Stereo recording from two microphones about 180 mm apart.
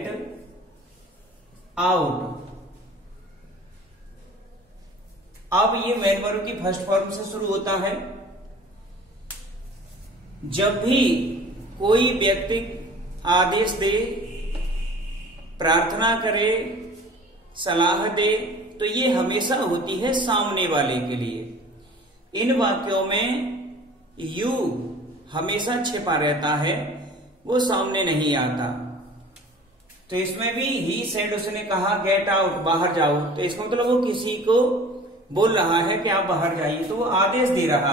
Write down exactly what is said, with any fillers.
Out. अब ये main verb की फर्स्ट फॉर्म से शुरू होता है। जब भी कोई व्यक्ति आदेश दे, प्रार्थना करे, सलाह दे, तो ये हमेशा होती है सामने वाले के लिए। इन वाक्यों में यू हमेशा छिपा रहता है, वो सामने नहीं आता। तो इसमें भी ही सेड, उसने कहा गेट आउट, बाहर जाओ, तो इसका मतलब वो किसी को बोल रहा है कि आप बाहर जाइए, तो वो आदेश दे रहा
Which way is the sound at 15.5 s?
25° right (ahead or behind).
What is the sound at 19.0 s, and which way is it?
Speech, 25° right (ahead or behind).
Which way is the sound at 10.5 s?
30° right (ahead or behind).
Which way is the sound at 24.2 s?
25° right (ahead or behind).